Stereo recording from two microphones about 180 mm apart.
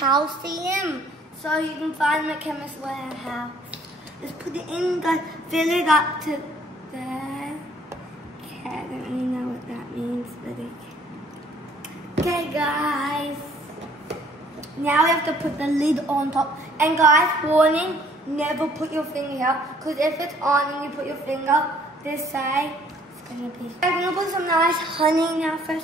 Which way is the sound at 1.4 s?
Centre (ahead or behind).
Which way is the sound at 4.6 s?
5° right (ahead or behind).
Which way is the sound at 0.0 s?
25° right (ahead or behind).